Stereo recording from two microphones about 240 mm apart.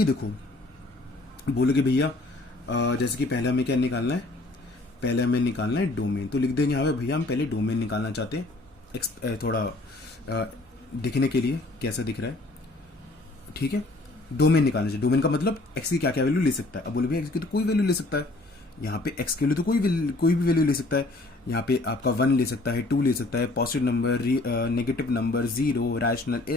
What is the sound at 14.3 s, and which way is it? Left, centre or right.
Speech, left.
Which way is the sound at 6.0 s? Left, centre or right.
Left.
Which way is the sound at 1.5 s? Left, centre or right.
Left.